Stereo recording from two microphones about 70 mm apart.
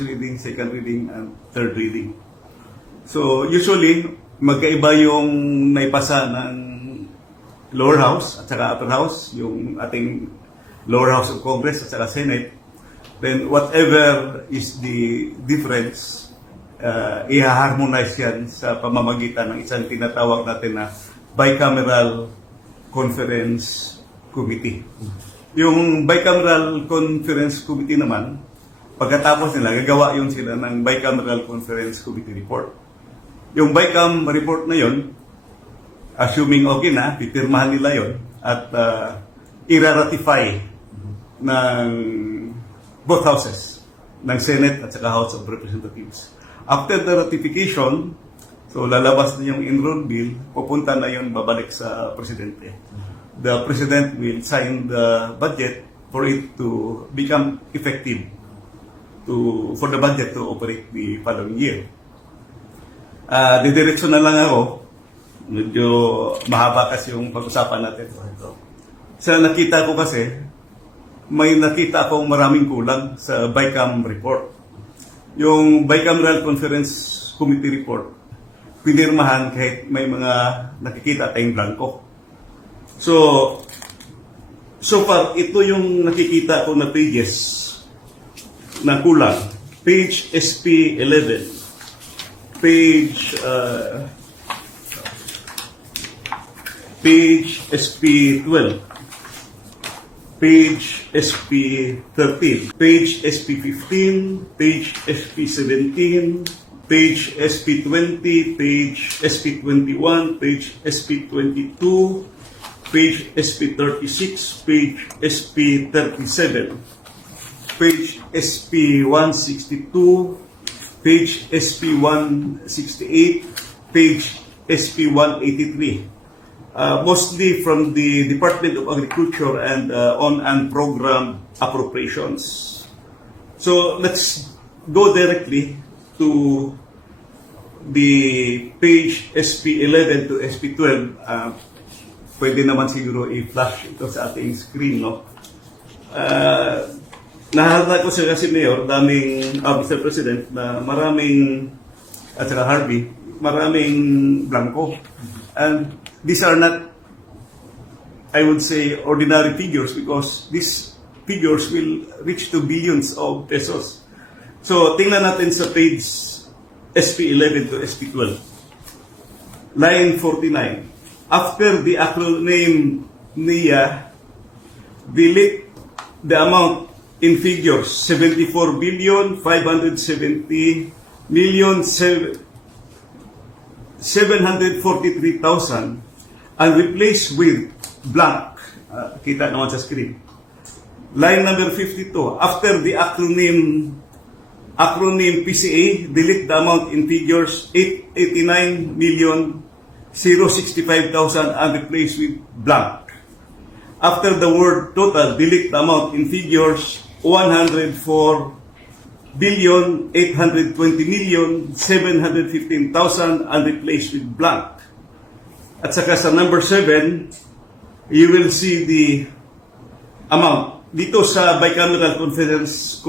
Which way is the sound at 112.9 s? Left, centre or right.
Left.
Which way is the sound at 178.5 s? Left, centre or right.
Left.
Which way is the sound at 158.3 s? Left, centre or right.
Left.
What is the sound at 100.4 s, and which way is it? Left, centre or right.
Speech, left.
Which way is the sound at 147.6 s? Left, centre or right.
Left.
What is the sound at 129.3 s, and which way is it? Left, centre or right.
Speech, left.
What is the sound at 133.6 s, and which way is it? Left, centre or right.
Speech, left.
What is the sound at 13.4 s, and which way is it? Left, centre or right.
A man's voice, left.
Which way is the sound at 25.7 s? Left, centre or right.
Left.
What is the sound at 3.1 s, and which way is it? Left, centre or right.
A man's voice, left.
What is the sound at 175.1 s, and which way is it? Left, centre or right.
A man's voice, left.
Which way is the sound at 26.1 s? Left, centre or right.
Left.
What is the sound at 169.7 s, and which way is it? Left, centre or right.
A man's voice, left.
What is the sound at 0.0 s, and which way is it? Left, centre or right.
A man's voice, left.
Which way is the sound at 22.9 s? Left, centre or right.
Left.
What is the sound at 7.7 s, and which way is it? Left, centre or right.
A man's voice, left.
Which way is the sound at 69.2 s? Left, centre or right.
Left.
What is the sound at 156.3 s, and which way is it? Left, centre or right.
A man's voice, left.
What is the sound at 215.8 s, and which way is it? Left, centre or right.
A man's voice, left.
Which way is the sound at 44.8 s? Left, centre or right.
Left.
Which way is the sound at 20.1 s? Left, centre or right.
Left.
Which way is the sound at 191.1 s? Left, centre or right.
Left.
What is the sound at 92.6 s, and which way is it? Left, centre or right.
Speech, left.